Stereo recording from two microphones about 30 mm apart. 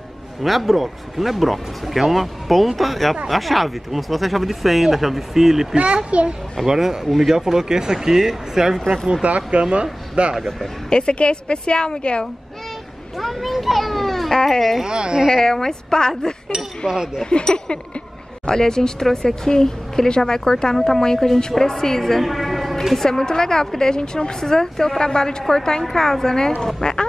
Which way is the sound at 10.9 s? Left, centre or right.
Left.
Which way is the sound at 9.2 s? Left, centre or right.
Right.